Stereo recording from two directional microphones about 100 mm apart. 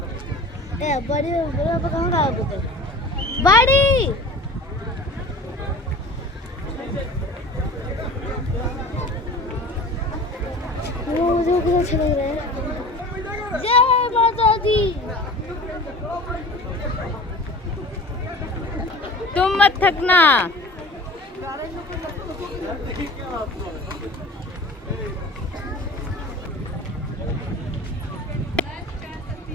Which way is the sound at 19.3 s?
15° left (ahead or behind).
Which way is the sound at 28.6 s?
10° left (ahead or behind).